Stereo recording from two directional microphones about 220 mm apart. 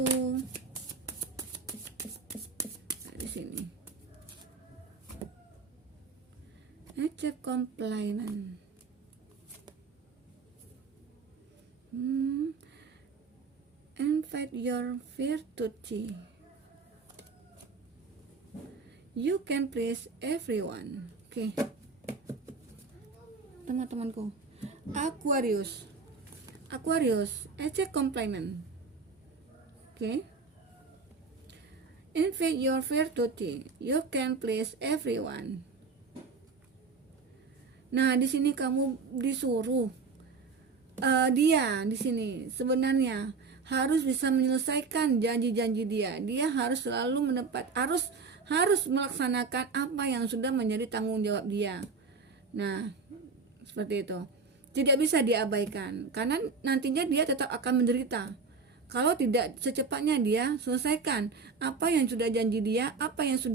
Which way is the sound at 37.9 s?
50° right (ahead or behind).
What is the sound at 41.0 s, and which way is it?
A woman's voice, 50° right (ahead or behind).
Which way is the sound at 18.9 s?
55° right (ahead or behind).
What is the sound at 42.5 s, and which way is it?
A woman's voice, 50° right (ahead or behind).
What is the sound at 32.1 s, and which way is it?
A woman's voice, 55° right (ahead or behind).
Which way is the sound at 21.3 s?
50° right (ahead or behind).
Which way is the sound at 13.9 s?
50° right (ahead or behind).